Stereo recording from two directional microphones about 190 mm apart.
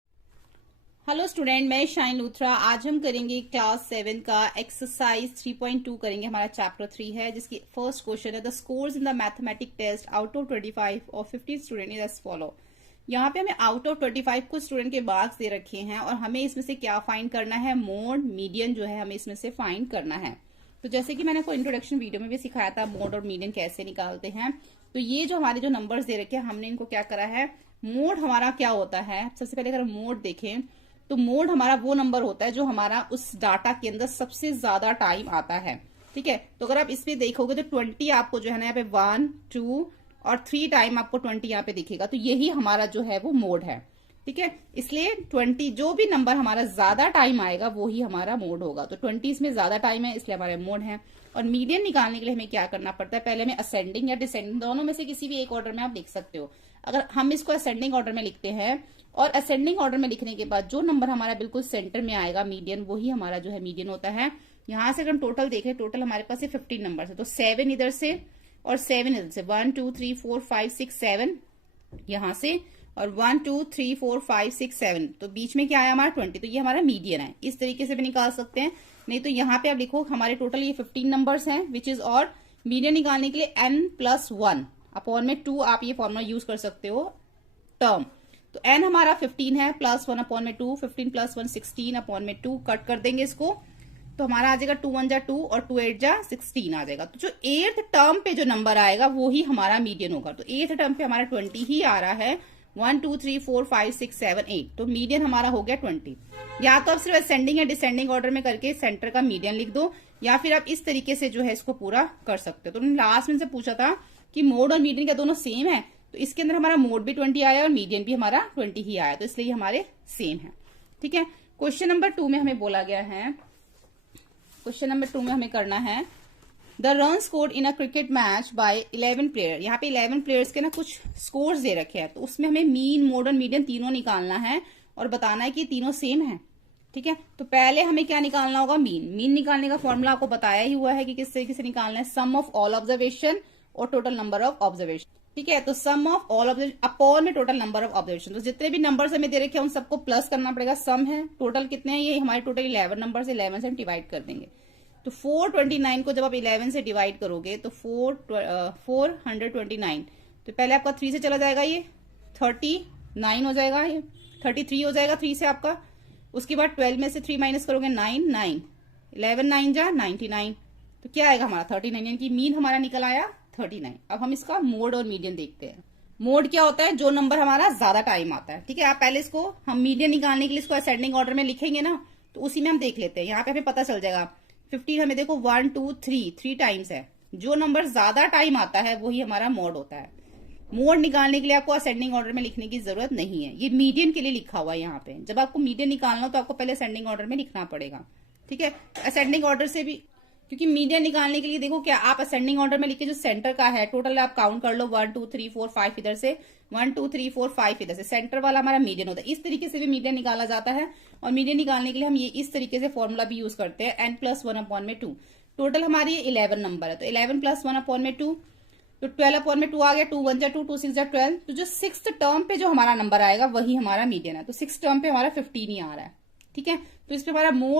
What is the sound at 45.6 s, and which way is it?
A woman's voice, 35° right (ahead or behind).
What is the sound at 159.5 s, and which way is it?
A woman's voice, 35° right (ahead or behind).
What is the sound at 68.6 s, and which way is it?
A woman's voice, 40° right (ahead or behind).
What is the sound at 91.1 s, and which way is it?
Speech, 30° right (ahead or behind).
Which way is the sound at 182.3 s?
35° right (ahead or behind).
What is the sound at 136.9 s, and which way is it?
A woman's voice, 30° right (ahead or behind).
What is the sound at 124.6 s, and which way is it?
Speech, 25° right (ahead or behind).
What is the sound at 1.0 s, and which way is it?
A woman's voice, 30° right (ahead or behind).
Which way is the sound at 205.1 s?
35° right (ahead or behind).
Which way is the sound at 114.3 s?
35° right (ahead or behind).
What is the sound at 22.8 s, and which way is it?
A woman's voice, 35° right (ahead or behind).